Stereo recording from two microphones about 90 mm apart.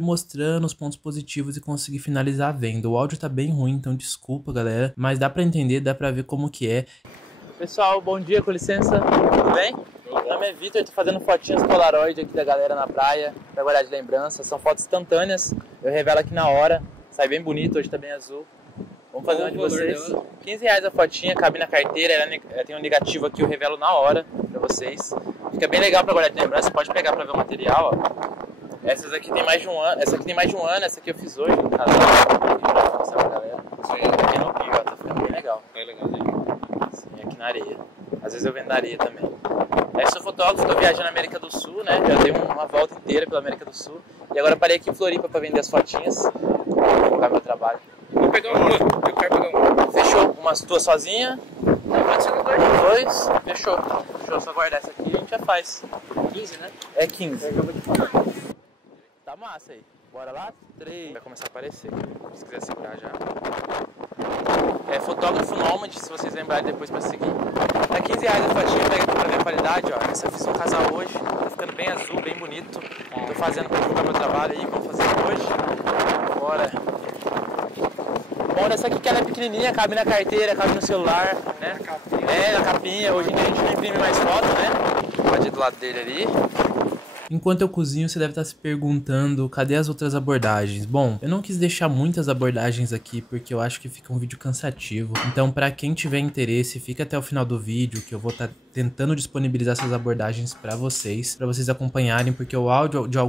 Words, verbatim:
mostrando os pontos positivos e conseguir finalizar a venda. O áudio tá bem ruim, então desculpa, galera, mas dá pra entender, dá pra ver como que é. Pessoal, bom dia, com licença, tudo bem? Meu nome é Vitor, tô fazendo fotinhas Polaroid aqui da galera na praia, pra guardar de lembrança. São fotos instantâneas, eu revelo aqui na hora, sai bem bonito, hoje tá bem azul. Vamos fazer uma de vocês. Dela? quinze reais a fotinha, cabe na carteira, ela tem um negativo aqui, eu revelo na hora pra vocês. Fica bem legal pra guardar de lembrança, pode pegar pra ver o material, ó. Essas aqui tem mais de um ano, essa aqui tem mais de um ano, essa aqui eu fiz hoje no casal. Aqui pra mostrar pra galera. Isso aí. Aqui no rio, ó, tá ficando bem legal. É legalzinho. Sim, aqui na areia. Às vezes eu vendo na areia também. Aí eu sou fotógrafo, tô viajando na América do Sul, né? Já dei uma volta inteira pela América do Sul. E agora parei aqui em Floripa pra vender as fotinhas. Vou colocar meu trabalho. Vou pegar uma, eu quero pegar uma. Fechou, umas tuas sozinha. Pode ser dois. Fechou. Fechou, só guardar essa aqui e a gente já faz. quinze, né? É quinze. É que eu vou te falar. Tá massa aí. Bora lá? três. Vai começar a aparecer. Se quiser segurar já. É fotógrafo nômade, se vocês lembrarem depois pra seguir. É quinze reais a fotinha, pega aqui pra ver a qualidade, ó. Essa eu fiz um casal hoje. Tá ficando bem azul, bem bonito. Tô fazendo pra divulgar meu trabalho aí, vamos fazer hoje. Bora. Bom, essa aqui que ela é pequenininha, cabe na carteira, cabe no celular, né? É, na capinha. Hoje em dia a gente não imprime mais foto, né? Pode ir do lado dele ali. Enquanto eu cozinho, você deve estar se perguntando, cadê as outras abordagens? Bom, eu não quis deixar muitas abordagens aqui, porque eu acho que fica um vídeo cansativo. Então, pra quem tiver interesse, fica até o final do vídeo, que eu vou estar tentando disponibilizar essas abordagens pra vocês, pra vocês acompanharem, porque o áudio de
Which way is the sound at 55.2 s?
15° right (ahead or behind).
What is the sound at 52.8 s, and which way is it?
Speech, 20° right (ahead or behind).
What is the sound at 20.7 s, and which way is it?
Speech, 15° right (ahead or behind).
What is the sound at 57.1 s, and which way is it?
Speech, 15° right (ahead or behind).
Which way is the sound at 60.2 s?
20° right (ahead or behind).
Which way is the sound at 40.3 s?
25° right (ahead or behind).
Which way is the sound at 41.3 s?
15° right (ahead or behind).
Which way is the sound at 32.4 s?
50° right (ahead or behind).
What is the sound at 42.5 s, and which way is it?
Speech, 10° right (ahead or behind).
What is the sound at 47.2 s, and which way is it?
Speech, 15° right (ahead or behind).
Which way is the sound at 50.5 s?
5° right (ahead or behind).